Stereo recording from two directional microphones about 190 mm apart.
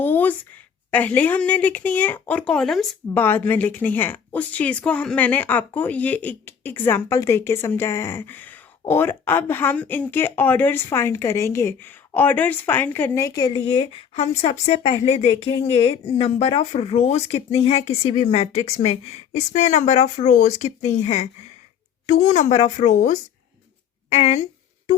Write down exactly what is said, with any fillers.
रोज पहले हमने लिखनी है और कॉलम्स बाद में लिखनी है। उस चीज़ को हम मैंने आपको ये एक एग्जाम्पल दे के समझाया है। और अब हम इनके ऑर्डर्स फाइंड करेंगे। ऑर्डर्स फाइंड करने के लिए हम सबसे पहले देखेंगे नंबर ऑफ़ रोज़ कितनी है किसी भी मैट्रिक्स में। इसमें नंबर ऑफ़ रोज़ कितनी है, to number of rose and to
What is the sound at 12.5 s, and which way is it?
A woman's voice, 10° left (ahead or behind).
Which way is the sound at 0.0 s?
10° left (ahead or behind).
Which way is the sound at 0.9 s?
10° left (ahead or behind).